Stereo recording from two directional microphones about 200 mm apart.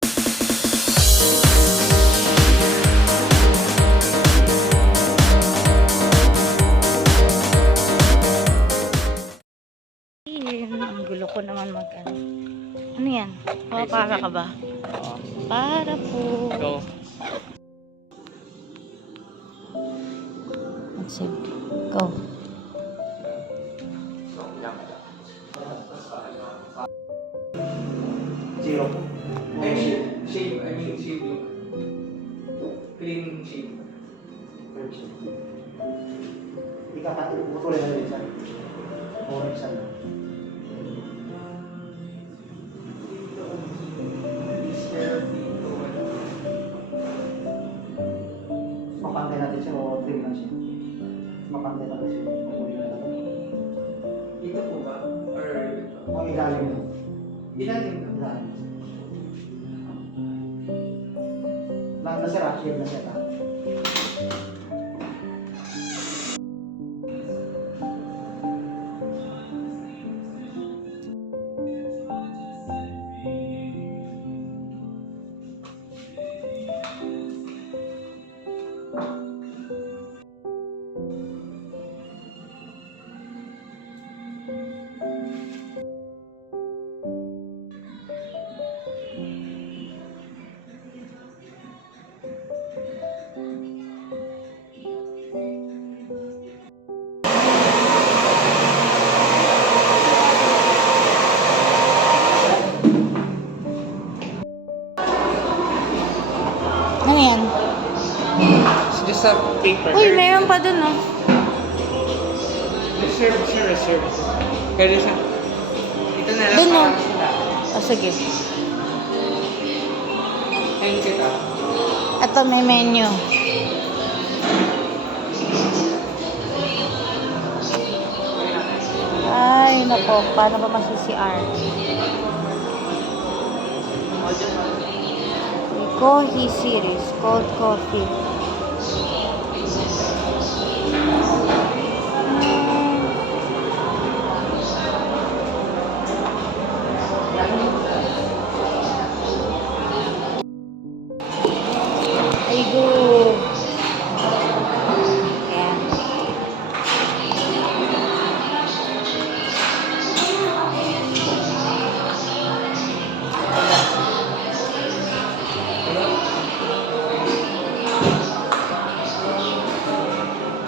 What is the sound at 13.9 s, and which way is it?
Speech, 10° right (ahead or behind).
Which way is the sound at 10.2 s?
10° right (ahead or behind).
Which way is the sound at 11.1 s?
20° right (ahead or behind).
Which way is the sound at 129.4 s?
15° left (ahead or behind).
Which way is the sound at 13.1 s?
10° right (ahead or behind).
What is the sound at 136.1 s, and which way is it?
Speech, 20° left (ahead or behind).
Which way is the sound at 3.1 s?
Centre (ahead or behind).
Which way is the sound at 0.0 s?
Centre (ahead or behind).